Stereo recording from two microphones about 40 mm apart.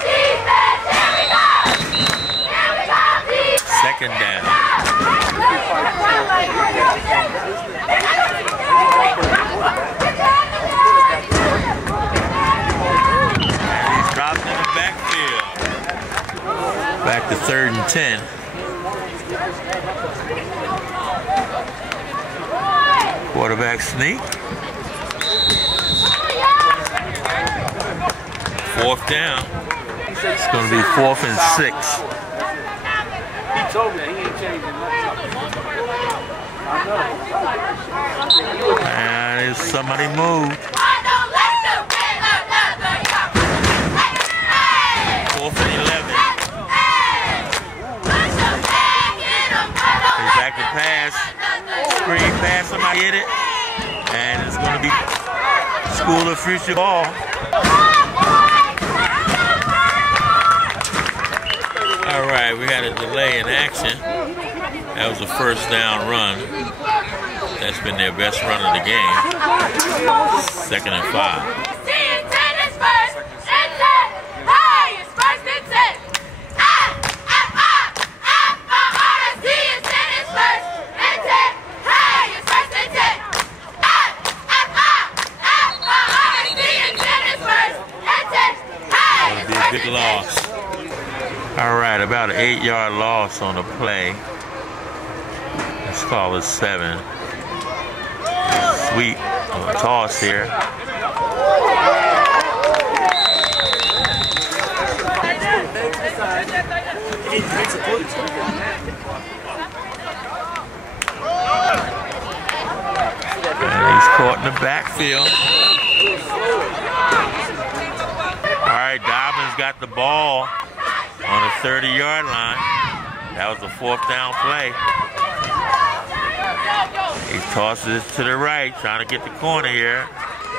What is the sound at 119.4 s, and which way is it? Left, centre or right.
Speech, right.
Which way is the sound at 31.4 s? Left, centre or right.
Centre.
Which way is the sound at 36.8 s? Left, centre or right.
Centre.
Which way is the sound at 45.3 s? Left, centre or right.
Centre.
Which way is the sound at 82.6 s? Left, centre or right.
Centre.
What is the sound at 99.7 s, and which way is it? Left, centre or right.
Speech, centre.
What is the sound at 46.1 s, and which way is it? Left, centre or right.
Battle cry, left.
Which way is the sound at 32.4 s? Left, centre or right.
Centre.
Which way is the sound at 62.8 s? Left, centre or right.
Centre.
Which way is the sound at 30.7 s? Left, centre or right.
Left.